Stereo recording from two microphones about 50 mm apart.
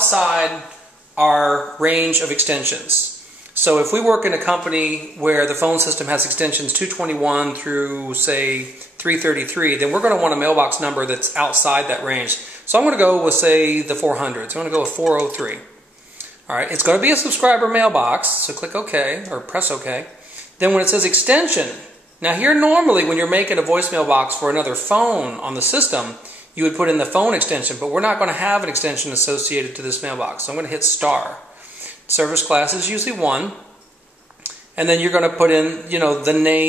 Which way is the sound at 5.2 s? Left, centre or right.
Right.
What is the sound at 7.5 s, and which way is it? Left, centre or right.
Speech, right.